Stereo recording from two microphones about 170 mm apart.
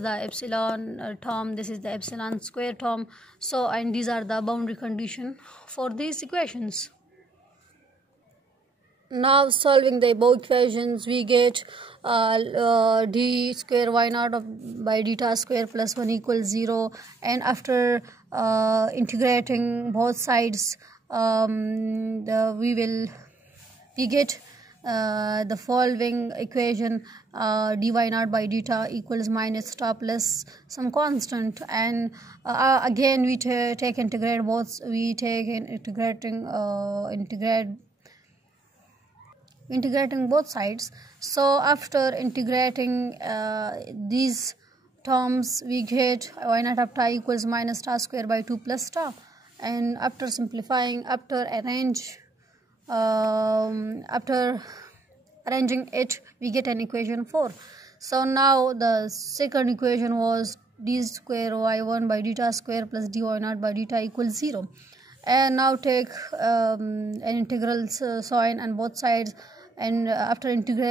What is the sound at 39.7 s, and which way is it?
A woman's voice, 20° right (ahead or behind).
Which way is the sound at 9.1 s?
30° right (ahead or behind).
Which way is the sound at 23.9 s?
20° right (ahead or behind).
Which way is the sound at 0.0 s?
5° left (ahead or behind).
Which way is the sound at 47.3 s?
20° right (ahead or behind).